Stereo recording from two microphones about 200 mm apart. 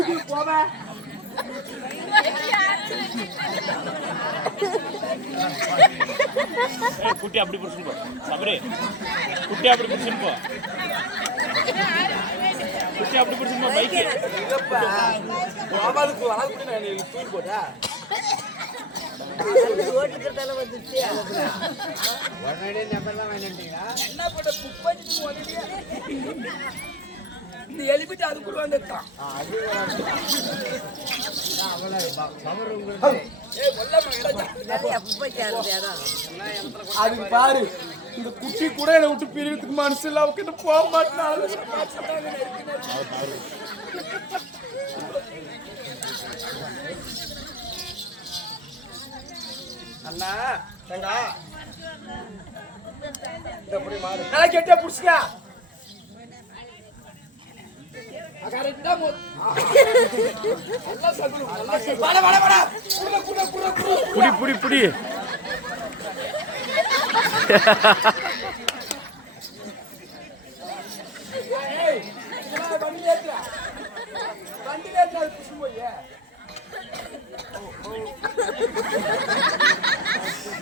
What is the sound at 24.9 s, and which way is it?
A man's voice, 15° left (ahead or behind).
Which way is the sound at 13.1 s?
45° right (ahead or behind).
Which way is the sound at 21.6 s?
20° left (ahead or behind).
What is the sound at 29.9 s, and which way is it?
Speech, 40° right (ahead or behind).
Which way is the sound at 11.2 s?
60° left (ahead or behind).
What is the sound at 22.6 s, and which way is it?
Speech, 45° left (ahead or behind).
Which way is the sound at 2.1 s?
60° left (ahead or behind).